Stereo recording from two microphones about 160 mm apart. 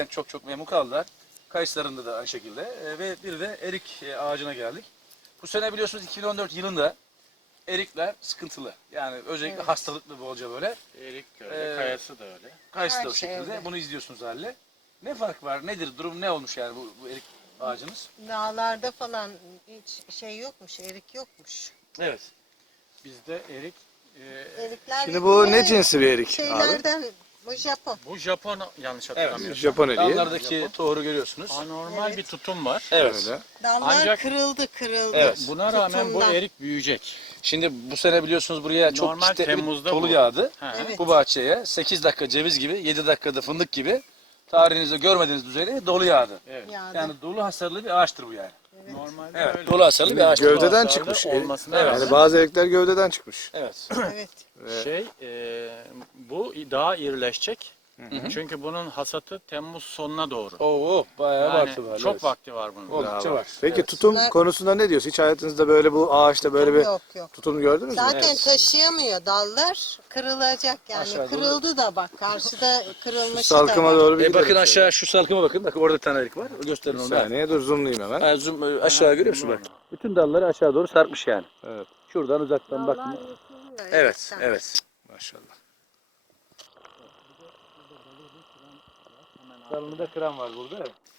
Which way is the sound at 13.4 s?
10° right (ahead or behind).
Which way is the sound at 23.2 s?
10° left (ahead or behind).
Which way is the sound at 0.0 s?
15° right (ahead or behind).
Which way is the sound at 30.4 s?
5° left (ahead or behind).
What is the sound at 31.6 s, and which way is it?
Speech, 10° left (ahead or behind).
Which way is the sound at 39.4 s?
10° left (ahead or behind).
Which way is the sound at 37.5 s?
30° right (ahead or behind).